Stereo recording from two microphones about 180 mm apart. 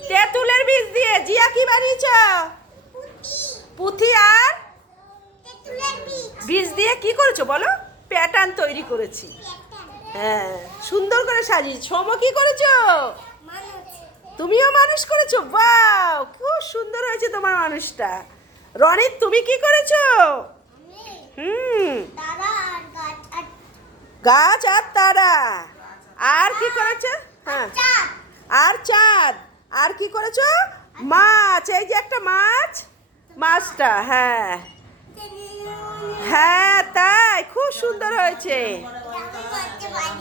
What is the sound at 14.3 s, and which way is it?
A child's voice, 25° left (ahead or behind).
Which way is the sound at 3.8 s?
20° left (ahead or behind).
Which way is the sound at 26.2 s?
10° left (ahead or behind).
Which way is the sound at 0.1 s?
10° left (ahead or behind).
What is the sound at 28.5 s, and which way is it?
A woman's voice, 20° left (ahead or behind).